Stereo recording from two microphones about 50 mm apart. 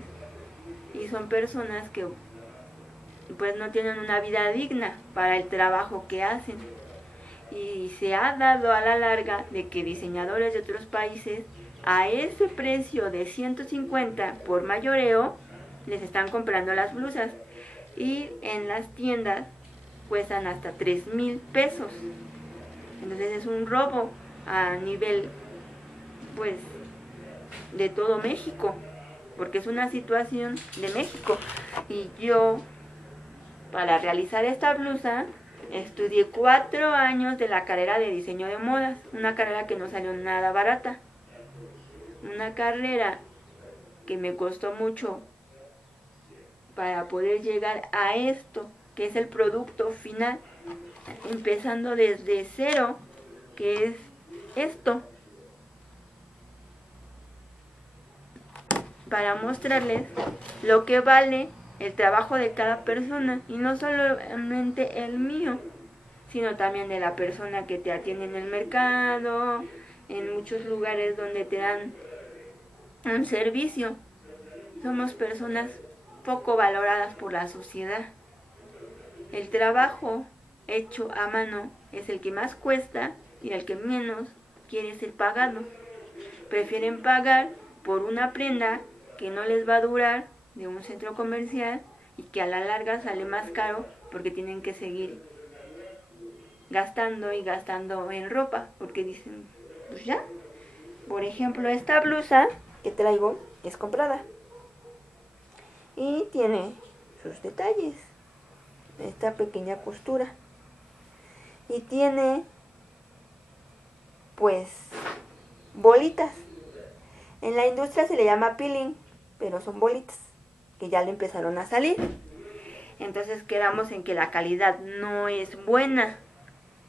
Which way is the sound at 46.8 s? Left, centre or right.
Centre.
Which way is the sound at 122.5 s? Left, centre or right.
Left.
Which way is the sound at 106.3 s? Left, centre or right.
Centre.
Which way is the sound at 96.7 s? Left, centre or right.
Left.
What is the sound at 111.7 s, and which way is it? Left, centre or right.
A woman's voice, centre.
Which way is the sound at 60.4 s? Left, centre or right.
Left.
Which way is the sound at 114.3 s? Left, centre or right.
Centre.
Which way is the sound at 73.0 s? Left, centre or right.
Left.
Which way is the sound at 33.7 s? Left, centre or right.
Left.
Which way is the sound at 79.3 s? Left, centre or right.
Left.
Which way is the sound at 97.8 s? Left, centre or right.
Centre.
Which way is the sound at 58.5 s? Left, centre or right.
Left.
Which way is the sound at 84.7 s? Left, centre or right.
Left.